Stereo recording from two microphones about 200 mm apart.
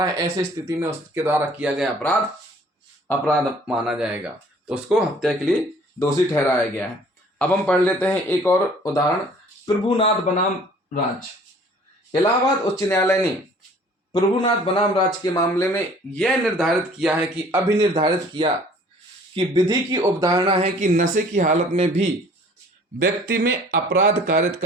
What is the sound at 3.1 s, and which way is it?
Speech, 5° left (ahead or behind).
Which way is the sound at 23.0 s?
50° right (ahead or behind).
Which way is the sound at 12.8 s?
15° left (ahead or behind).